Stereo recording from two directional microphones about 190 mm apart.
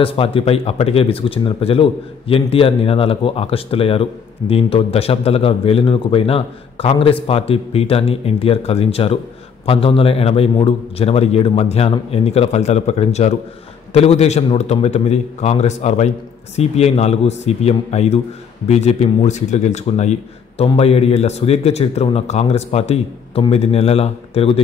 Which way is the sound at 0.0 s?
30° left (ahead or behind).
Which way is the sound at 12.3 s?
35° left (ahead or behind).